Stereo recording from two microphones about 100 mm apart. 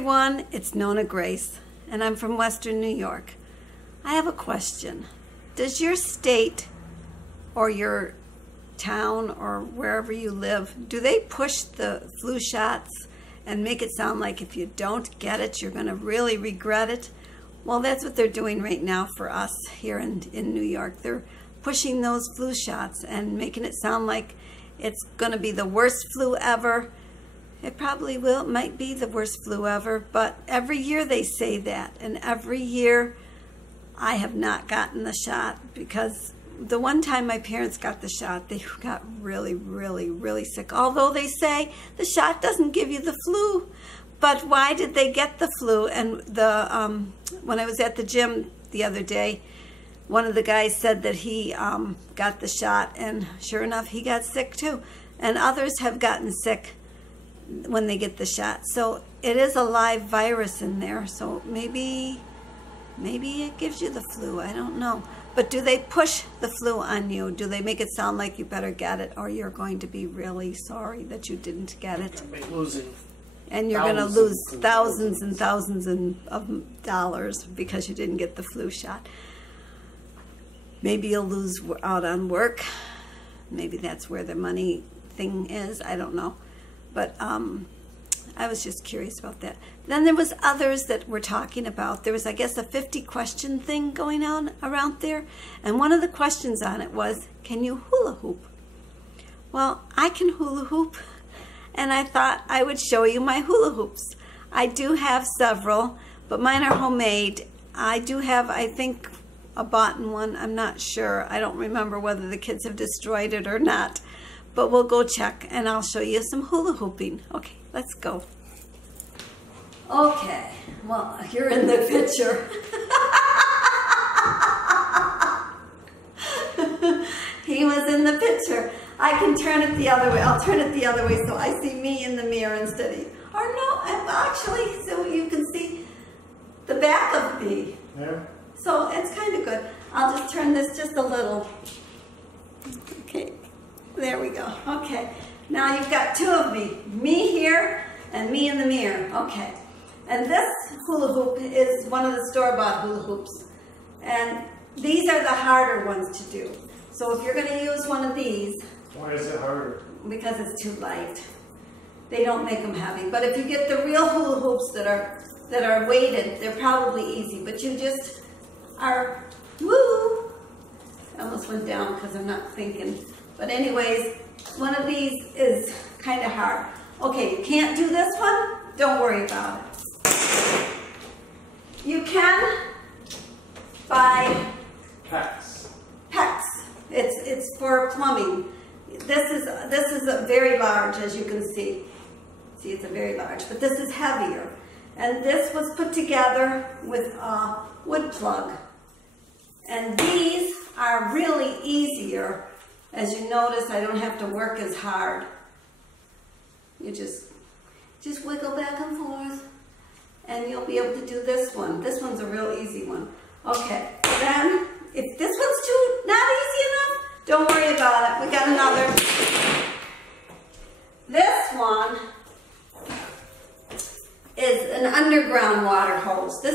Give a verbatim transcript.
Everyone, it's Nona Grace, and I'm from Western New York. I have a question. Does your state or your town or wherever you live, do they push the flu shots and make it sound like if you don't get it, you're going to really regret it? Well, that's what they're doing right now for us here in, in New York. They're pushing those flu shots and making it sound like it's going to be the worst flu ever. It probably will. It might be the worst flu ever, but every year they say that, and every year I have not gotten the shot, because the one time my parents got the shot, they got really, really, really sick. Although they say the shot doesn't give you the flu, but why did they get the flu? And the um, when I was at the gym the other day, one of the guys said that he um, got the shot, and sure enough, he got sick too. And others have gotten sick when they get the shot. So it is a live virus in there, so maybe maybe it gives you the flu, I don't know. But do they push the flu on you? Do they make it sound like you better get it, or you're going to be really sorry that you didn't get it? Losing and you're going to lose thousands and thousands of dollars because you didn't get the flu shot. Maybe you'll lose out on work. Maybe that's where the money thing is, I don't know. But um, I was just curious about that. Then there was others that were talking about, there was, I guess, a fifty question thing going on around there. And one of the questions on it was, can you hula hoop? Well, I can hula hoop, and I thought I would show you my hula hoops. I do have several, but mine are homemade. I do have, I think, a boughten one. I'm not sure. I don't remember whether the kids have destroyed it or not. But we'll go check, and I'll show you some hula hooping. Okay, let's go. Okay, well, you're in the picture. He was in the picture. I can turn it the other way. I'll turn it the other way so I see me in the mirror instead of, or no, actually, so you can see the back of me. Yeah. So it's kind of good. I'll just turn this just a little. Okay. There we go. Okay. Now you've got two of me. Me here and me in the mirror. Okay. And this hula hoop is one of the store-bought hula hoops. And these are the harder ones to do. So if you're going to use one of these... Why is it harder? Because it's too light. They don't make them heavy. But if you get the real hula hoops that are, that are weighted, they're probably easy. But you just are... Woo! I almost went down because I'm not thinking... But anyways, one of these is kind of hard. Okay, you can't do this one? Don't worry about it. You can buy PEX. PEX. It's it's for plumbing. This is this is a very large, as you can see. See, it's a very large, but this is heavier. And this was put together with a wood plug. And these are really easier. As you notice, I don't have to work as hard. You just, just wiggle back and forth, and you'll be able to do this one. This one's a real easy one. Okay, then, if this one's too not easy enough, don't worry about it. We got another. This one is an underground water hose. This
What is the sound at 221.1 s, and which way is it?
A woman's voice, centre (ahead or behind).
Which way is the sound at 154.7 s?
5° right (ahead or behind).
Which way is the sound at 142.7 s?
Centre (ahead or behind).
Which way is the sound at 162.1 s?
10° right (ahead or behind).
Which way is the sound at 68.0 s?
Centre (ahead or behind).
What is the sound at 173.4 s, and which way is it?
A woman's voice, 10° right (ahead or behind).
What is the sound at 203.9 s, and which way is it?
A woman's voice, 5° right (ahead or behind).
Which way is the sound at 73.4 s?
Centre (ahead or behind).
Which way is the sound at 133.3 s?
5° right (ahead or behind).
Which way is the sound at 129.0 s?
10° right (ahead or behind).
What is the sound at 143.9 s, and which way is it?
A woman's voice, 5° right (ahead or behind).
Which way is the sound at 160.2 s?
10° right (ahead or behind).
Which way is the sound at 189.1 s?
5° right (ahead or behind).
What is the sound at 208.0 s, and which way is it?
A woman's voice, 5° right (ahead or behind).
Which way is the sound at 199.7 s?
5° right (ahead or behind).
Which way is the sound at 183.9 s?
5° right (ahead or behind).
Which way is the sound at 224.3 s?
Centre (ahead or behind).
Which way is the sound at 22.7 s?
Centre (ahead or behind).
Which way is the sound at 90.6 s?
Centre (ahead or behind).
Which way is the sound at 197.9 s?
10° right (ahead or behind).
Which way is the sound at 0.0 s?
Centre (ahead or behind).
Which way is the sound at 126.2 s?
5° right (ahead or behind).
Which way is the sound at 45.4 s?
Centre (ahead or behind).